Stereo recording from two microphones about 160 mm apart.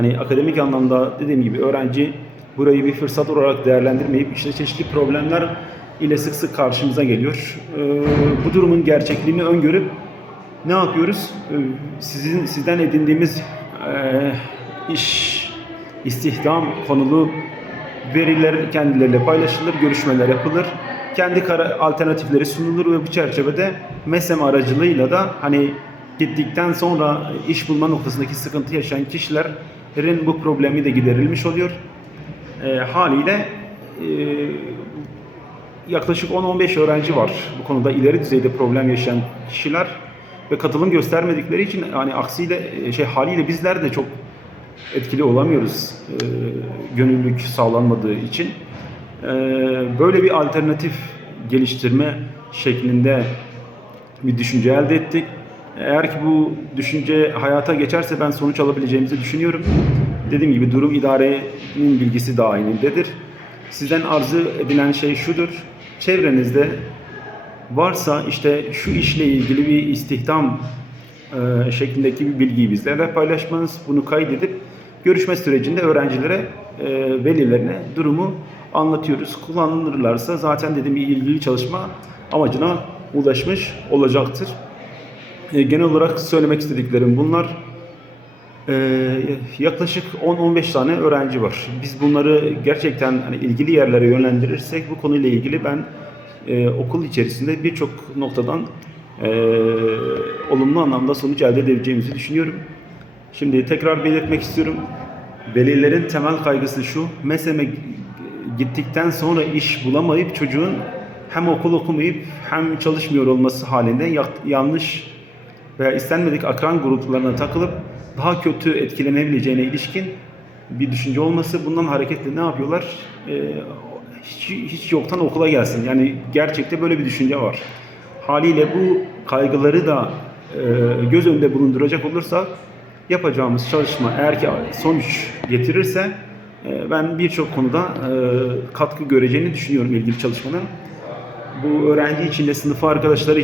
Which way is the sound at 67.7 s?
15° right (ahead or behind).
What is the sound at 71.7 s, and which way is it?
A man's voice, 15° right (ahead or behind).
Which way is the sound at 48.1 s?
15° right (ahead or behind).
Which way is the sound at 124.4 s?
15° right (ahead or behind).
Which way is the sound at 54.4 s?
15° right (ahead or behind).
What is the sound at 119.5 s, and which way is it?
A man's voice, 15° right (ahead or behind).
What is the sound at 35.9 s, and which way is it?
A man's voice, 15° right (ahead or behind).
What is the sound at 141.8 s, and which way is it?
A man's voice, 15° right (ahead or behind).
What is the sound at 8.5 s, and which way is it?
A man's voice, 15° right (ahead or behind).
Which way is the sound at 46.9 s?
15° right (ahead or behind).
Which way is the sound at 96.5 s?
10° right (ahead or behind).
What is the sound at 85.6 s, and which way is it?
A man's voice, 15° right (ahead or behind).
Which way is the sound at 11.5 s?
15° right (ahead or behind).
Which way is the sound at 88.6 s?
20° right (ahead or behind).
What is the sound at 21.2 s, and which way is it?
A man's voice, 15° right (ahead or behind).